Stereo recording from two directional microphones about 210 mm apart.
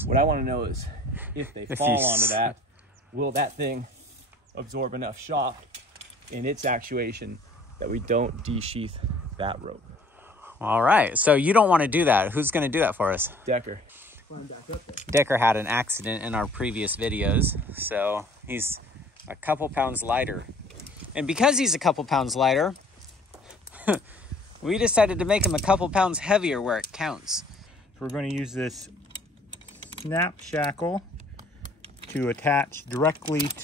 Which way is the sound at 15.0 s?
10° right (ahead or behind).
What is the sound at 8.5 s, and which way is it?
Speech, 25° right (ahead or behind).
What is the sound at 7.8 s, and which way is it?
Speech, 40° right (ahead or behind).